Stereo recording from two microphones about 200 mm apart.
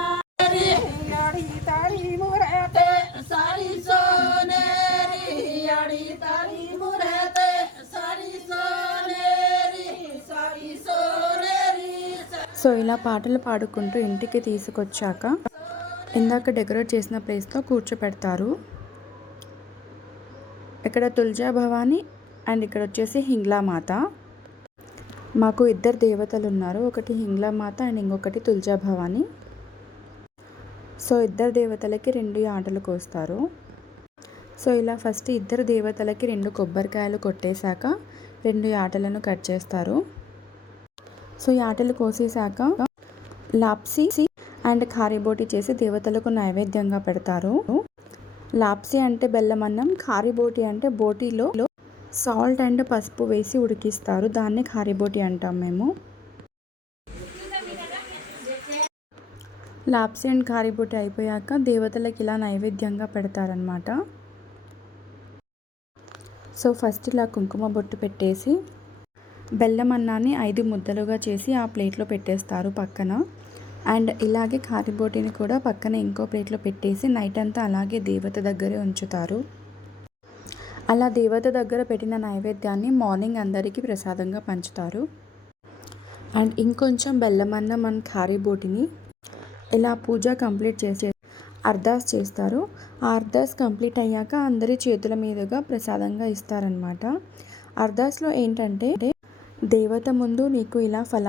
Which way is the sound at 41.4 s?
15° left (ahead or behind).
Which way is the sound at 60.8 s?
15° left (ahead or behind).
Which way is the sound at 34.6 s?
15° left (ahead or behind).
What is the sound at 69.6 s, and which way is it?
A woman's voice, 10° left (ahead or behind).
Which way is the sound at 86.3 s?
20° left (ahead or behind).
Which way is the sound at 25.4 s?
10° left (ahead or behind).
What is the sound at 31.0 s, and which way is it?
Speech, 15° left (ahead or behind).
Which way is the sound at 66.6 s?
15° left (ahead or behind).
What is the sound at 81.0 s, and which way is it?
A woman's voice, 15° left (ahead or behind).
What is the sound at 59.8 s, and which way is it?
A woman's voice, 15° left (ahead or behind).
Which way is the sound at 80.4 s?
15° left (ahead or behind).